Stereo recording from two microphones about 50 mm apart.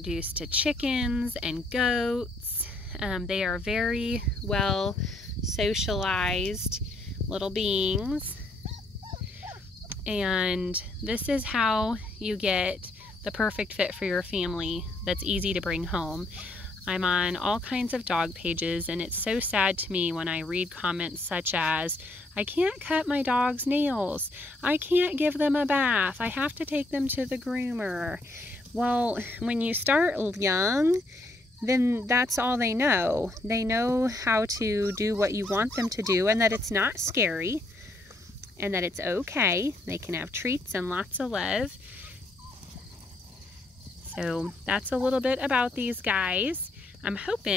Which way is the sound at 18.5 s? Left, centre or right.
Right.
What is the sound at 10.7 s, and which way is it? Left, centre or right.
Speech, right.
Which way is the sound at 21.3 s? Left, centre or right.
Right.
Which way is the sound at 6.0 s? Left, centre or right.
Centre.